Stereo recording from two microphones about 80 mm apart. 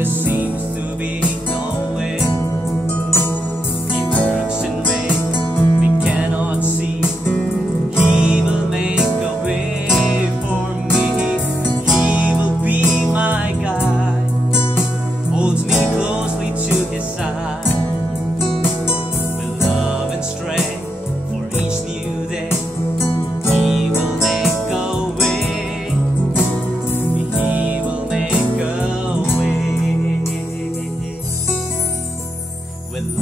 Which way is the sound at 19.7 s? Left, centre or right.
Centre.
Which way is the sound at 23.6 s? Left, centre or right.
Centre.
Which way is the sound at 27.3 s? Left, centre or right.
Centre.